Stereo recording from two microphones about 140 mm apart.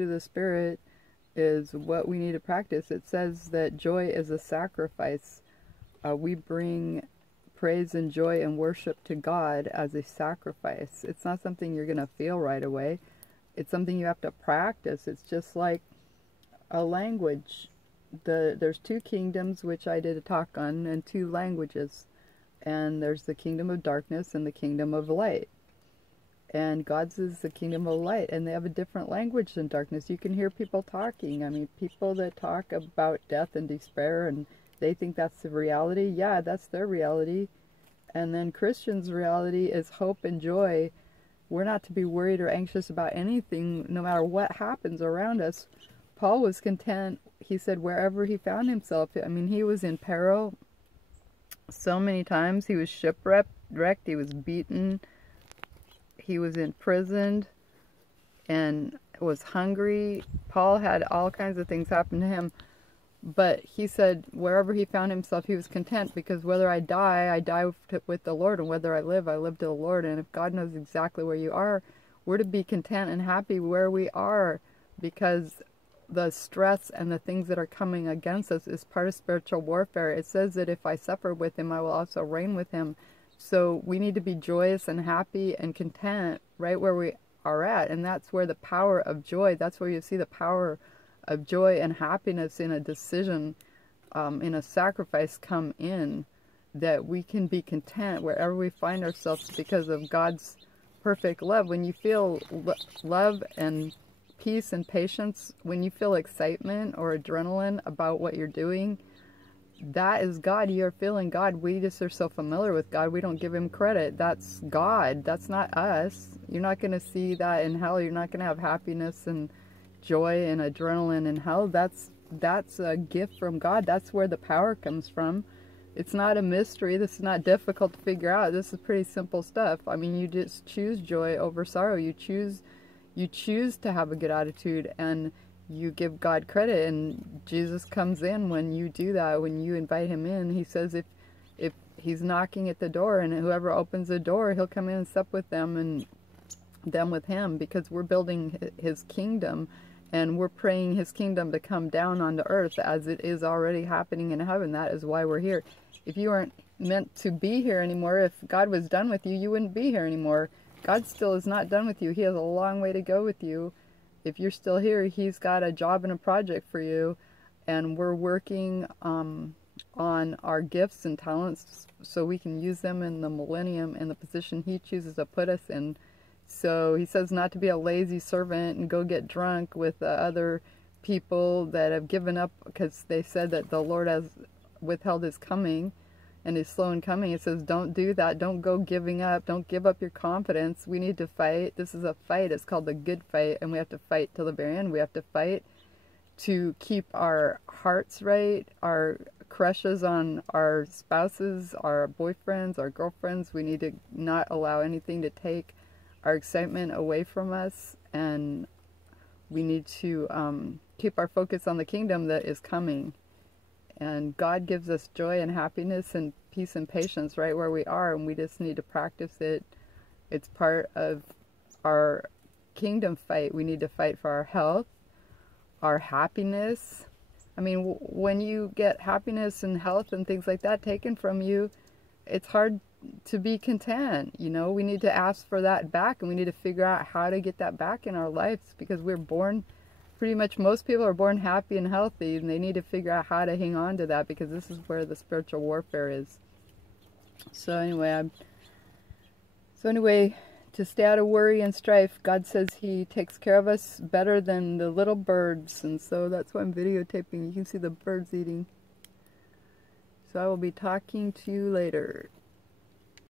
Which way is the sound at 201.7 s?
25° left (ahead or behind).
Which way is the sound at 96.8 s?
25° left (ahead or behind).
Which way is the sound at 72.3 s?
25° left (ahead or behind).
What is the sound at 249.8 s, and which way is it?
Speech, 30° left (ahead or behind).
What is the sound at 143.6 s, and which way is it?
Speech, 25° left (ahead or behind).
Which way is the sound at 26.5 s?
25° left (ahead or behind).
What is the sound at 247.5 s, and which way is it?
Speech, 30° left (ahead or behind).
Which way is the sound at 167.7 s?
20° left (ahead or behind).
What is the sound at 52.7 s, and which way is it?
Speech, 15° left (ahead or behind).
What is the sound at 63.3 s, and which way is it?
Speech, 25° left (ahead or behind).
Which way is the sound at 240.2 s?
25° left (ahead or behind).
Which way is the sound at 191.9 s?
25° left (ahead or behind).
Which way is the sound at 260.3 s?
25° left (ahead or behind).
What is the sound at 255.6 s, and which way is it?
Speech, 15° left (ahead or behind).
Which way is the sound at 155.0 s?
35° left (ahead or behind).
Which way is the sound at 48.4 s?
25° left (ahead or behind).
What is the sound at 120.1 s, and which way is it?
Speech, 25° left (ahead or behind).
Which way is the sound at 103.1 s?
25° left (ahead or behind).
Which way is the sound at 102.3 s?
5° right (ahead or behind).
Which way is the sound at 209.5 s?
25° left (ahead or behind).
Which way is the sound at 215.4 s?
25° left (ahead or behind).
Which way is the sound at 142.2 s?
25° left (ahead or behind).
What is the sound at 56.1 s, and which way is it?
Speech, 10° left (ahead or behind).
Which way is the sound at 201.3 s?
35° left (ahead or behind).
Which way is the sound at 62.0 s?
15° left (ahead or behind).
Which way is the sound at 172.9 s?
25° left (ahead or behind).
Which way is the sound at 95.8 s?
25° left (ahead or behind).